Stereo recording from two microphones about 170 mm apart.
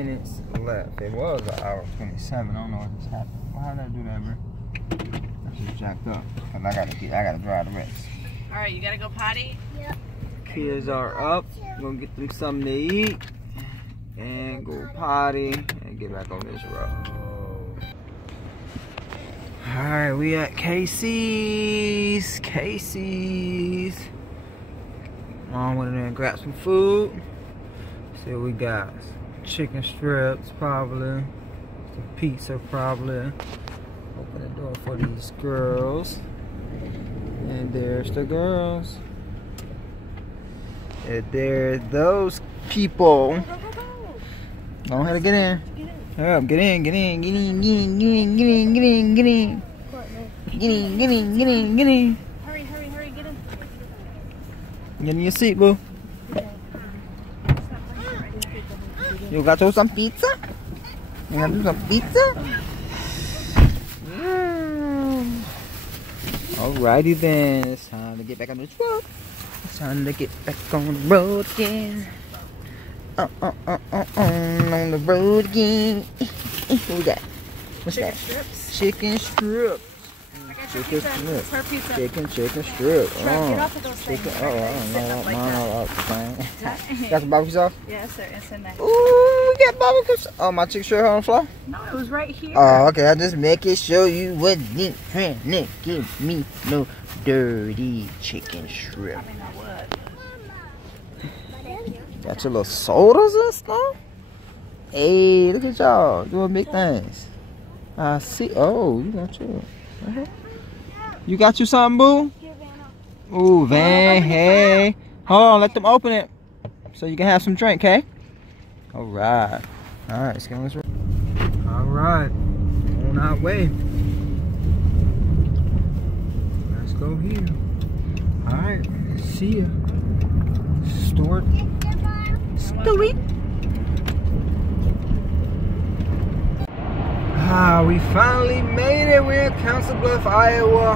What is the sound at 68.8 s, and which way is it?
Speech, 35° left (ahead or behind).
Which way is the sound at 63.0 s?
15° left (ahead or behind).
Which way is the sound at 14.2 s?
15° left (ahead or behind).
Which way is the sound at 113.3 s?
35° left (ahead or behind).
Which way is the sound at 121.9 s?
15° right (ahead or behind).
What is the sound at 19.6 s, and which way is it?
Speech, centre (ahead or behind).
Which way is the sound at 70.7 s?
20° right (ahead or behind).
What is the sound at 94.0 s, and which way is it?
Speech, 10° left (ahead or behind).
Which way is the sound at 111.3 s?
35° left (ahead or behind).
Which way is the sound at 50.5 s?
30° left (ahead or behind).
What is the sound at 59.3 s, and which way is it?
A woman's voice, 40° left (ahead or behind).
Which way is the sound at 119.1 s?
35° left (ahead or behind).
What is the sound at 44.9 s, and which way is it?
Speech, 30° left (ahead or behind).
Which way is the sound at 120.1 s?
15° left (ahead or behind).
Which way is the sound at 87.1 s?
25° right (ahead or behind).